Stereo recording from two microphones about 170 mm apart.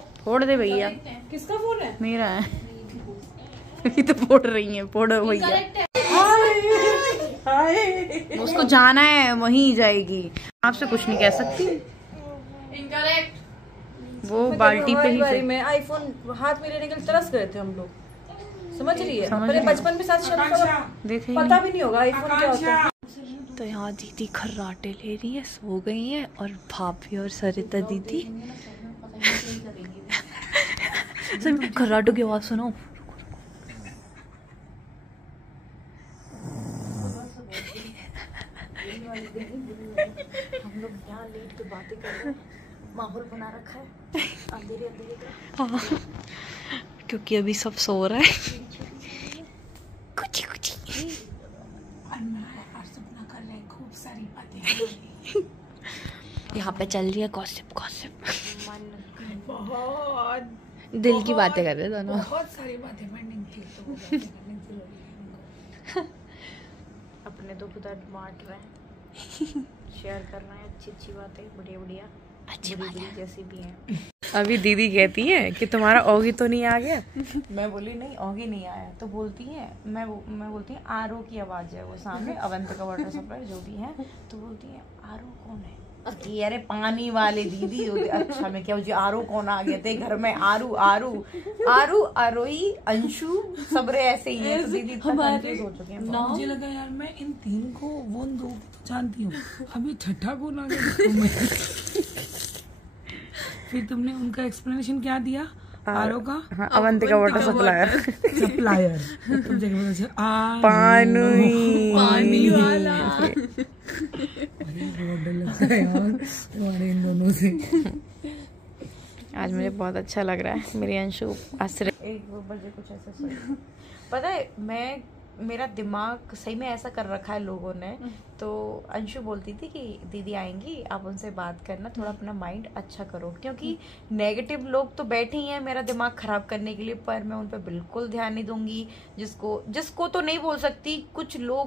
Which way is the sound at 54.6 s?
10° left (ahead or behind).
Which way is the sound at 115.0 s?
10° left (ahead or behind).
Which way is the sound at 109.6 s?
5° left (ahead or behind).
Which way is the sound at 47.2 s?
Centre (ahead or behind).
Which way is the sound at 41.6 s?
10° right (ahead or behind).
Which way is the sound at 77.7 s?
20° right (ahead or behind).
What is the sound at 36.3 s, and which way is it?
Vehicle, 10° right (ahead or behind).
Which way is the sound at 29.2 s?
5° left (ahead or behind).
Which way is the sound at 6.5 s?
10° right (ahead or behind).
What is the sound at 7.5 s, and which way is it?
Speech, 5° right (ahead or behind).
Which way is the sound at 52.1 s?
25° left (ahead or behind).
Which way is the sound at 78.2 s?
10° right (ahead or behind).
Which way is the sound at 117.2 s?
65° right (ahead or behind).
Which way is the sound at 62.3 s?
25° left (ahead or behind).